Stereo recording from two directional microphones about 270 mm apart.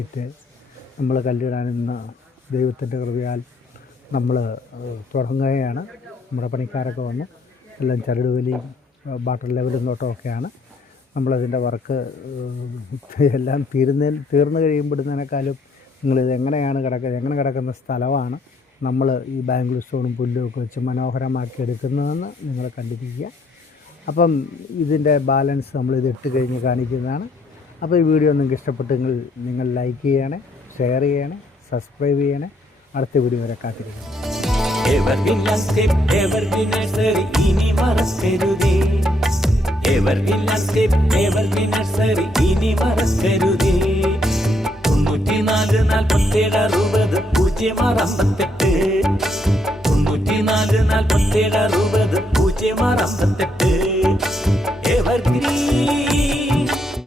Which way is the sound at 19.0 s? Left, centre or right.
Left.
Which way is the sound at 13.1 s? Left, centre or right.
Left.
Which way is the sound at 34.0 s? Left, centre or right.
Centre.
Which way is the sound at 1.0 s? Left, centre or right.
Left.